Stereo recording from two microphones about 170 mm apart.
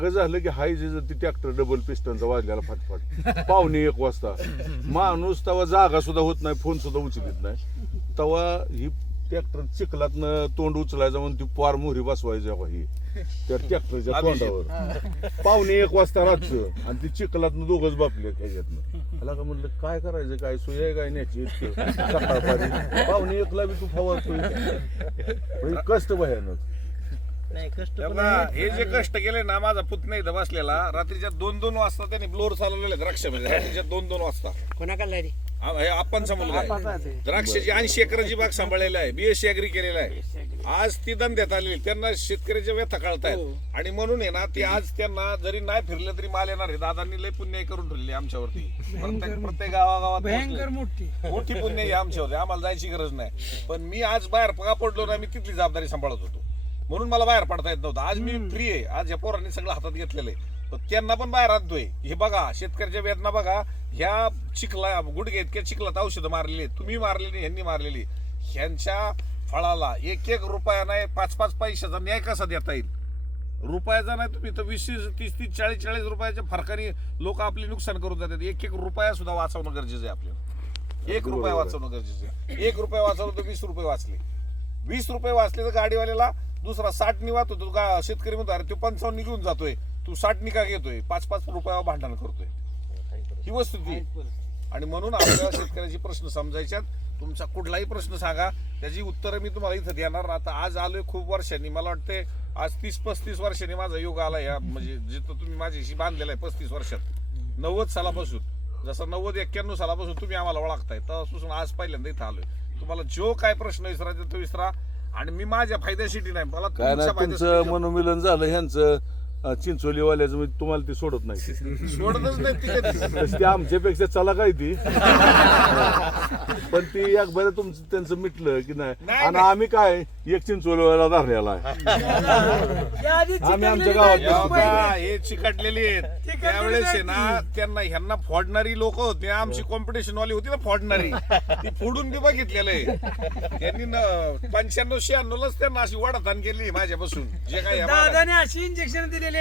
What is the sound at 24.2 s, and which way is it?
Speech, 70° right (ahead or behind).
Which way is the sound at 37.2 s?
90° right.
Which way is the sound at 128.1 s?
Centre (ahead or behind).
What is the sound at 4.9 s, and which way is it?
Speech, 10° right (ahead or behind).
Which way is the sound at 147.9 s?
15° left (ahead or behind).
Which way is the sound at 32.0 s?
55° right (ahead or behind).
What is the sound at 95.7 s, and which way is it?
Speech, 20° right (ahead or behind).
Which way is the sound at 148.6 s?
45° left (ahead or behind).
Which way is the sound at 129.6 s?
10° left (ahead or behind).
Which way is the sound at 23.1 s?
20° left (ahead or behind).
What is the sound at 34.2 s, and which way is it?
Speech, 70° right (ahead or behind).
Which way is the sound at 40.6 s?
65° right (ahead or behind).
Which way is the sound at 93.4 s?
15° right (ahead or behind).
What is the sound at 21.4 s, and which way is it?
Speech, 55° right (ahead or behind).